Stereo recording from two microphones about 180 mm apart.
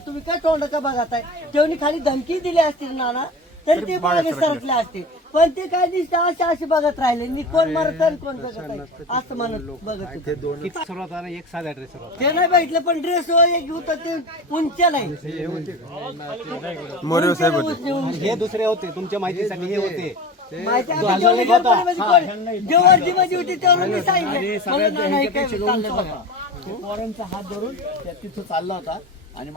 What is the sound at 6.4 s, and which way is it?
Speech, 25° left (ahead or behind).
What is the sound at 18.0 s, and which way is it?
Speech, 25° right (ahead or behind).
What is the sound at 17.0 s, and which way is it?
Speech, 20° left (ahead or behind).